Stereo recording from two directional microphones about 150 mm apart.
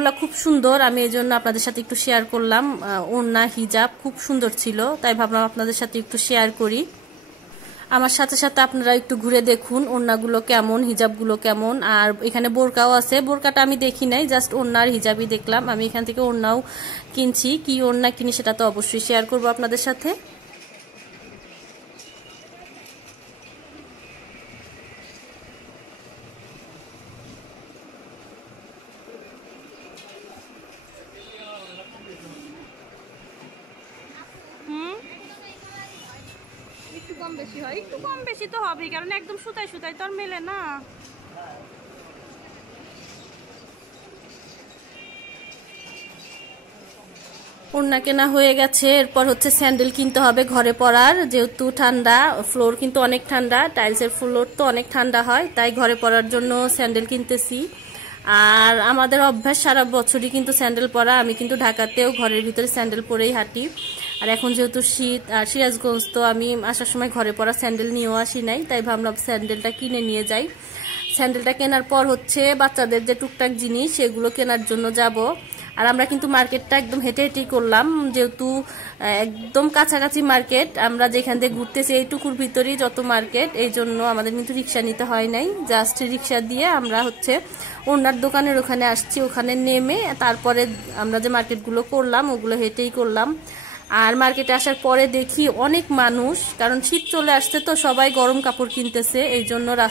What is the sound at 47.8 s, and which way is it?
A woman's voice, 30° right (ahead or behind).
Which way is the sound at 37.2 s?
25° right (ahead or behind).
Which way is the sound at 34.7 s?
5° right (ahead or behind).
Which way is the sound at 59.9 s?
30° right (ahead or behind).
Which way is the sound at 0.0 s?
20° right (ahead or behind).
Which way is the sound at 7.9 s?
30° right (ahead or behind).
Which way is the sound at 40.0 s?
5° right (ahead or behind).